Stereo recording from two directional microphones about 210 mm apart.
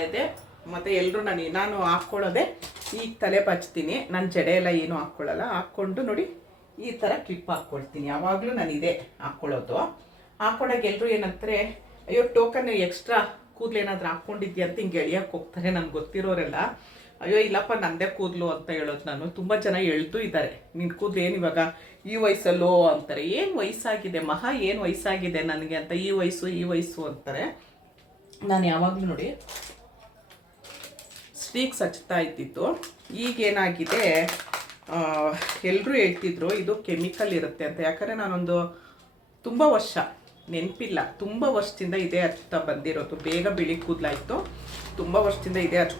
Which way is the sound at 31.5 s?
Centre (ahead or behind).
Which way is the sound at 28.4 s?
20° left (ahead or behind).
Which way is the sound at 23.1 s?
5° left (ahead or behind).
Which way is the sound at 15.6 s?
5° left (ahead or behind).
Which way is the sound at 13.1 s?
5° left (ahead or behind).